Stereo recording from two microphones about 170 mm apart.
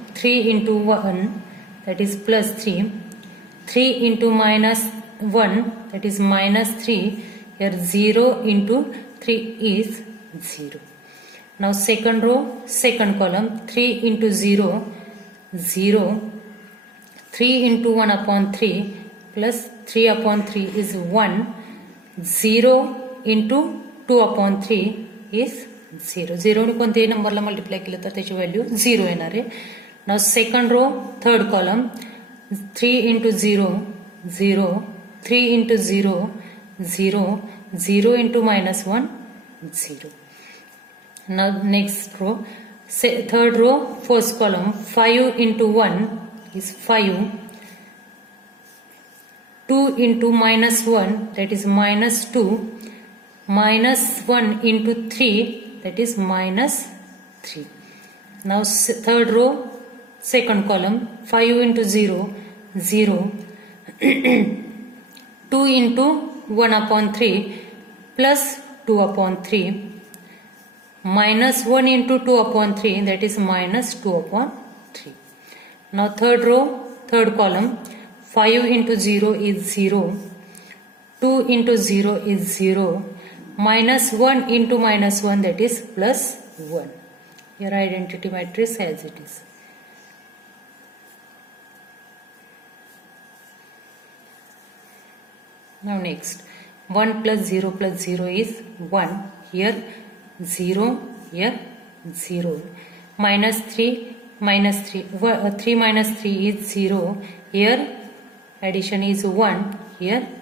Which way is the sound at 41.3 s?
70° right (ahead or behind).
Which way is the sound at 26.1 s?
75° right (ahead or behind).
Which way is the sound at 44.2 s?
70° right (ahead or behind).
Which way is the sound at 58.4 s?
75° right (ahead or behind).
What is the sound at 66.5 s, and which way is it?
A woman's voice, 75° right (ahead or behind).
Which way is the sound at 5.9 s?
70° right (ahead or behind).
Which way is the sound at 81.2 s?
75° right (ahead or behind).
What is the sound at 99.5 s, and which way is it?
A woman's voice, 70° right (ahead or behind).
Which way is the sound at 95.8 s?
70° right (ahead or behind).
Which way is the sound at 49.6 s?
70° right (ahead or behind).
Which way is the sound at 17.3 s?
75° right (ahead or behind).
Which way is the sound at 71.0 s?
75° right (ahead or behind).